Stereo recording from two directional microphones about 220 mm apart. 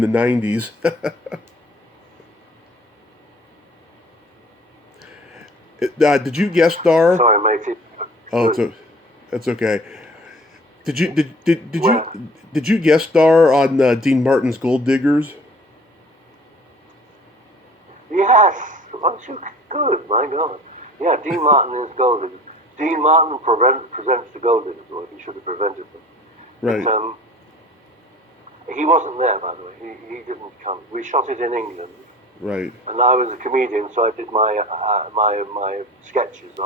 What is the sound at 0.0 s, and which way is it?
Speech, 5° right (ahead or behind).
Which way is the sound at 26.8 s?
30° right (ahead or behind).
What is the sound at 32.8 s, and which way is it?
Speech, 35° right (ahead or behind).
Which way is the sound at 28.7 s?
35° right (ahead or behind).